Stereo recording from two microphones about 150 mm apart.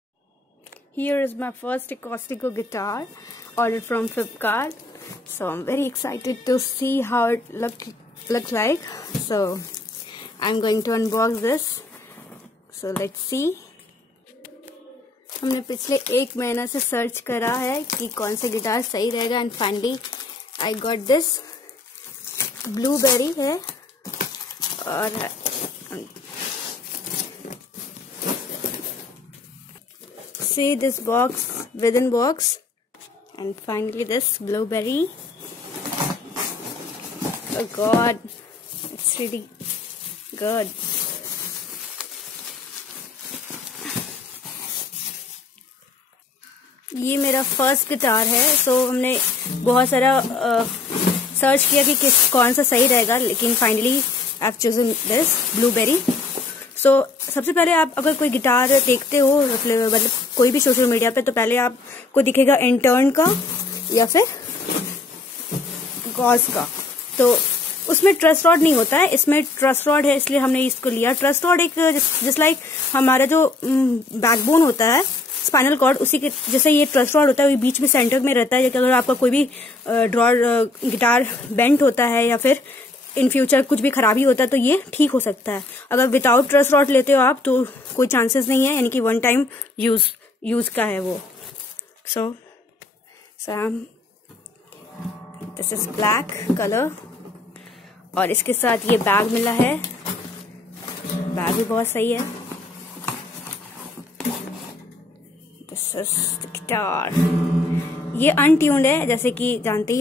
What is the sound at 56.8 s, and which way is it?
Speech, 15° left (ahead or behind).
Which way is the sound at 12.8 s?
20° left (ahead or behind).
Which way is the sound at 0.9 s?
15° left (ahead or behind).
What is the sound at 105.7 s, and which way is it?
A woman's voice, 25° left (ahead or behind).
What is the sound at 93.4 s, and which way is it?
Speech, 20° left (ahead or behind).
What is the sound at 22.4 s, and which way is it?
Speech, 20° left (ahead or behind).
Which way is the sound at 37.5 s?
15° left (ahead or behind).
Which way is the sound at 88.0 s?
15° left (ahead or behind).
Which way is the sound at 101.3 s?
15° left (ahead or behind).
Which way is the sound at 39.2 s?
30° left (ahead or behind).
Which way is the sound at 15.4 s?
25° left (ahead or behind).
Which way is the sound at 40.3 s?
20° left (ahead or behind).